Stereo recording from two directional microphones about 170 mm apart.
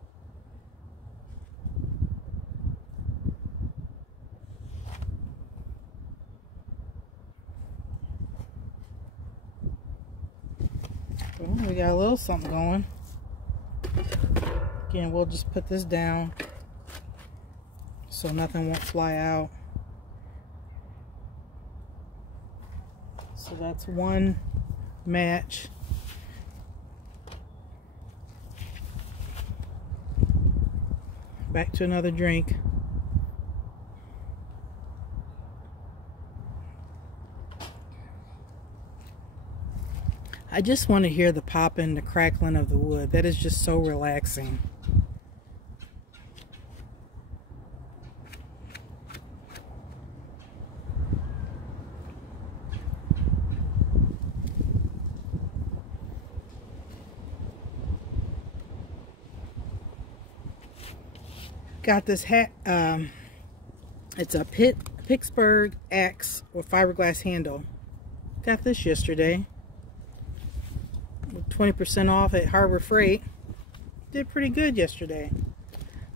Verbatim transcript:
Well, we got a little something going. Again, we'll just put this down so nothing won't fly out. So that's one match. Back to another drink. I just want to hear the popping, the crackling of the wood. That is just so relaxing. Got this hat. Um, it's a Pit, Pittsburgh axe with fiberglass handle. Got this yesterday. twenty percent off at Harbor Freight. Did pretty good yesterday.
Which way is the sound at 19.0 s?
70° left (ahead or behind).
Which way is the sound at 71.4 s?
50° left (ahead or behind).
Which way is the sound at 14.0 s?
10° left (ahead or behind).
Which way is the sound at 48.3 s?
65° left (ahead or behind).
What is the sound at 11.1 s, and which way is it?
Speech, 55° left (ahead or behind).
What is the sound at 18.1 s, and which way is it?
Speech, 70° left (ahead or behind).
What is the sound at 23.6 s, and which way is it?
Speech, 55° left (ahead or behind).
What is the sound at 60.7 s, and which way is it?
Zipper, 35° left (ahead or behind).